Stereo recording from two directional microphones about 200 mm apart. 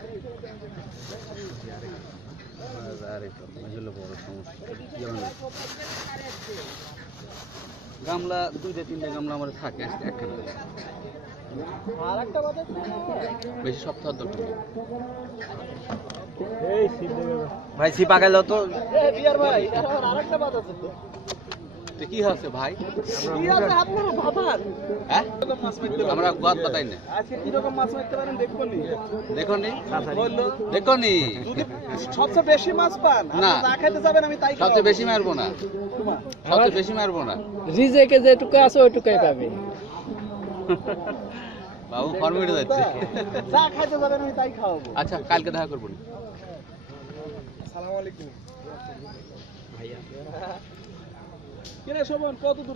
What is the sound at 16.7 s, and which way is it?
Speech, 25° left (ahead or behind).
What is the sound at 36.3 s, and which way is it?
A man's voice, 30° left (ahead or behind).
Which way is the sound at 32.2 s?
60° left (ahead or behind).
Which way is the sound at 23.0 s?
30° left (ahead or behind).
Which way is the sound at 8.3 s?
10° right (ahead or behind).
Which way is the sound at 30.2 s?
35° left (ahead or behind).